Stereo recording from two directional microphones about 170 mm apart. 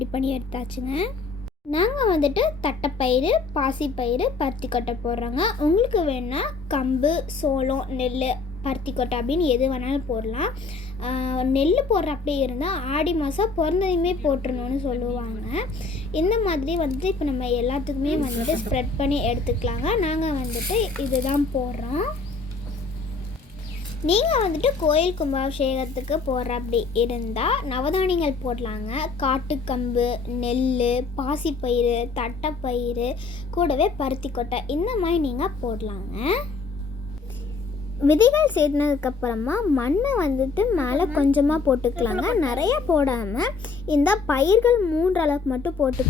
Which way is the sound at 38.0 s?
15° left (ahead or behind).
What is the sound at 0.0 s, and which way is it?
A child's voice, 35° left (ahead or behind).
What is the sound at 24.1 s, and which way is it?
Speech, 35° left (ahead or behind).